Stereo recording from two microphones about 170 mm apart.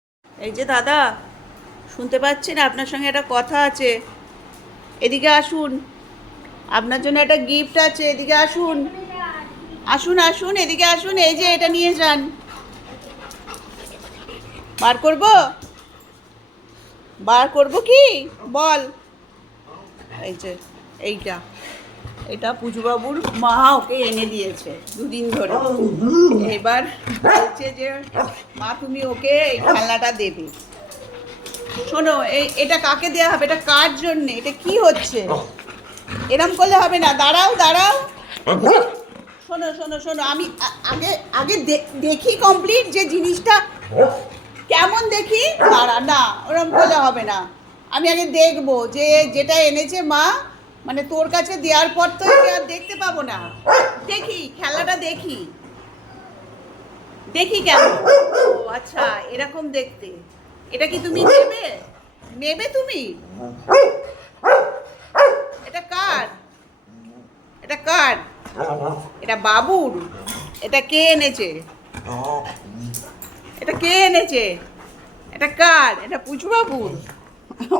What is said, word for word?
এই যে দাদা, শুনতে পাচ্ছেন? আপনার সঙ্গে একটা কথা আছে, এদিকে আসুন। আপনার জন্য একটা গিফট আছে, এদিকে আসুন। আসুন আসুন এদিকে আসুন। এই যে এটা নিয়ে যান। বার করব বার করব কি বল? এই যে এইটা এটা পুজুবাবুর মা ওকে এনে দিয়েছে দুদিন ধরে। এবার বলছে যে মা তুমি ওকে এই খেলনাটা দেবে। শোনো, এই এটা কাকে দেওয়া হবে? এটা কার জন্যে? এটা কি হচ্ছে? এরম করলে হবে না। দাঁড়াও দাঁড়াও, শোনো শোনো শোনো আমি আগে আগে দেখি কমপ্লিট যে জিনিসটা কেমন দেখি। দাঁড়া, না ওরম করলে হবে না। আমি আগে দেখবো যে যেটা এনেছে মা, মানে তোর কাছে দেওয়ার পর তো আর দেখতে পাবো না। দেখি খেলাটা, দেখি দেখি কেমন। ও আচ্ছা, এরকম দেখতে। এটা কি তুমি নেবে? নেবে তুমি? এটা কার? এটা কার? এটা বাবুর। এটা কে এনেছে? এটা কে এনেছে? এটা কার? এটা পুজুবাবুর।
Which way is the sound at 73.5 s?
Centre (ahead or behind).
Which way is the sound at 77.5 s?
Centre (ahead or behind).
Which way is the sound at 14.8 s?
5° left (ahead or behind).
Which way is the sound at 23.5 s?
10° right (ahead or behind).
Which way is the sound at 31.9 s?
5° right (ahead or behind).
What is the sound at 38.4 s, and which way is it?
Dog, 20° left (ahead or behind).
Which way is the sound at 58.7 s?
5° right (ahead or behind).